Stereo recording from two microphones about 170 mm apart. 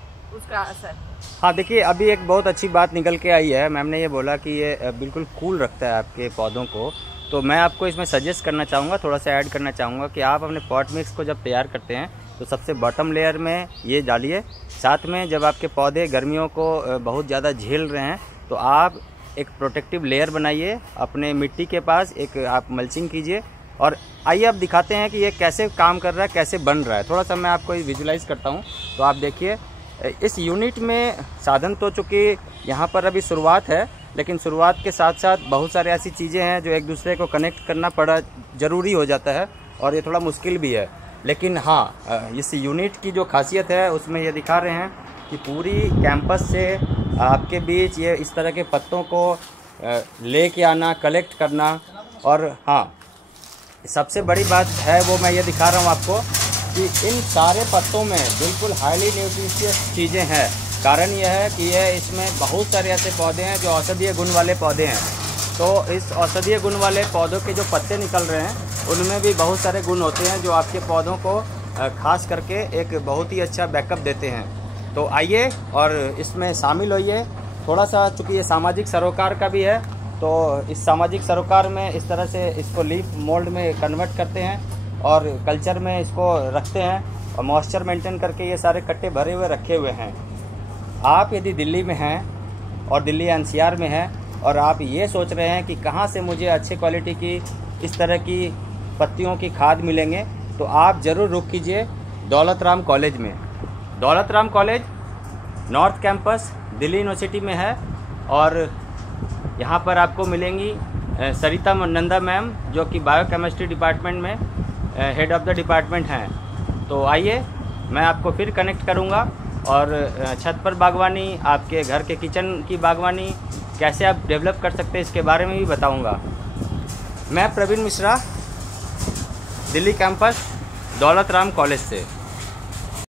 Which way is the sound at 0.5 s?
10° right (ahead or behind).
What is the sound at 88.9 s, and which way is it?
Speech, 15° right (ahead or behind).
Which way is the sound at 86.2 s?
Centre (ahead or behind).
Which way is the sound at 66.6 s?
Centre (ahead or behind).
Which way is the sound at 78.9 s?
Centre (ahead or behind).